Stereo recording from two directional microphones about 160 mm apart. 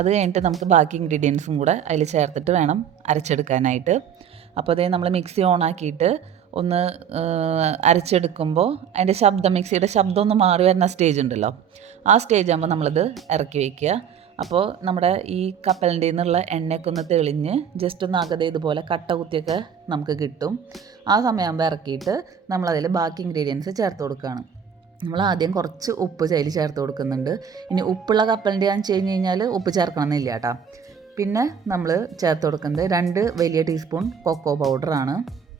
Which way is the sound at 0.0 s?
45° right (ahead or behind).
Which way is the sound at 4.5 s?
35° right (ahead or behind).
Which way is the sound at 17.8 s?
35° right (ahead or behind).